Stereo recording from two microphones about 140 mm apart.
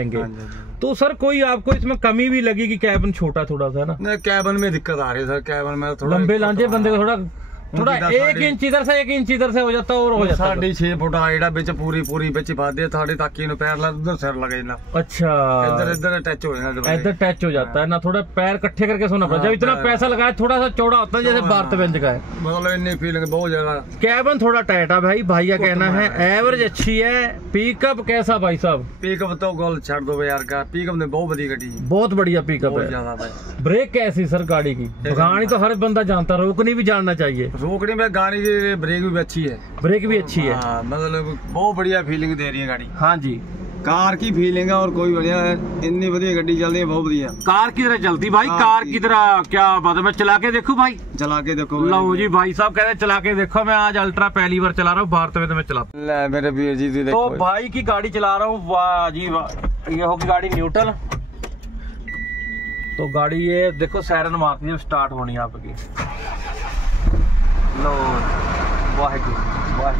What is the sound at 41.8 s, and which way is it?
A man's voice, centre (ahead or behind).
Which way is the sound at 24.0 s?
15° right (ahead or behind).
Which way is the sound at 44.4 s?
15° left (ahead or behind).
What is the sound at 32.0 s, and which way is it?
Speech, 20° right (ahead or behind).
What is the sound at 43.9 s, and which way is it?
Speech, 25° left (ahead or behind).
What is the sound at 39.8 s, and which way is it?
Speech, 20° right (ahead or behind).